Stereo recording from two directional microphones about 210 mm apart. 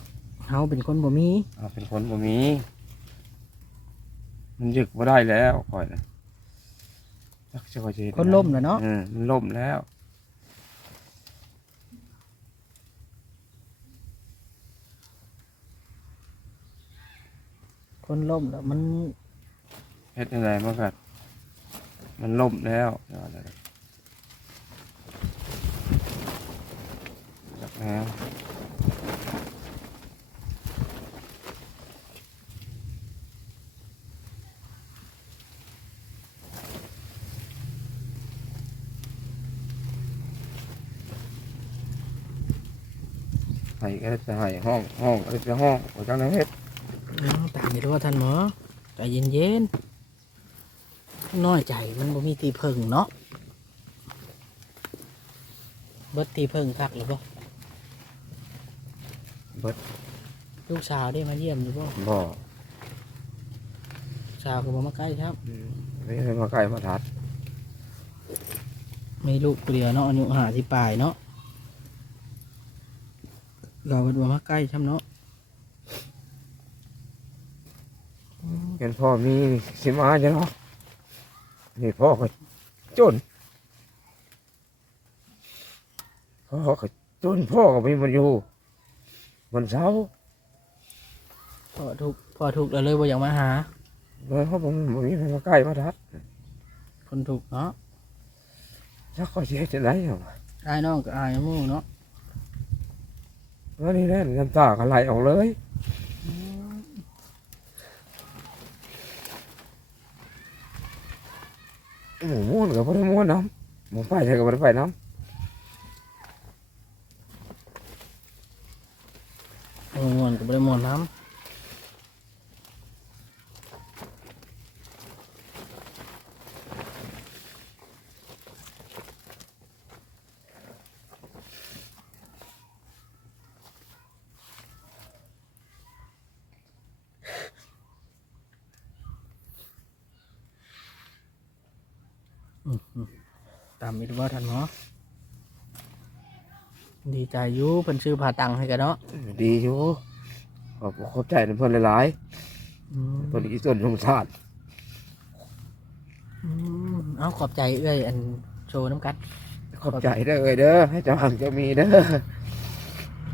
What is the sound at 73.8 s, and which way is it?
Speech, 35° left (ahead or behind).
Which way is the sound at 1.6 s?
Centre (ahead or behind).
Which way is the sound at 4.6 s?
Centre (ahead or behind).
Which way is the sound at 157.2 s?
15° left (ahead or behind).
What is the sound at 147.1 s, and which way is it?
Speech, 15° left (ahead or behind).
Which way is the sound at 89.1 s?
15° right (ahead or behind).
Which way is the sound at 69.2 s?
30° left (ahead or behind).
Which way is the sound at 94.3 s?
10° right (ahead or behind).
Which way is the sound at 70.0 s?
30° left (ahead or behind).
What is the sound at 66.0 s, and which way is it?
Speech, 10° right (ahead or behind).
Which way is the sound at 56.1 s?
30° left (ahead or behind).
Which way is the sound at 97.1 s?
Centre (ahead or behind).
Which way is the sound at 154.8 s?
15° right (ahead or behind).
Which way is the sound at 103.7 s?
10° right (ahead or behind).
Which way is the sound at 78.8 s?
15° right (ahead or behind).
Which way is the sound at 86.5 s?
10° right (ahead or behind).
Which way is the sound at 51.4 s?
20° left (ahead or behind).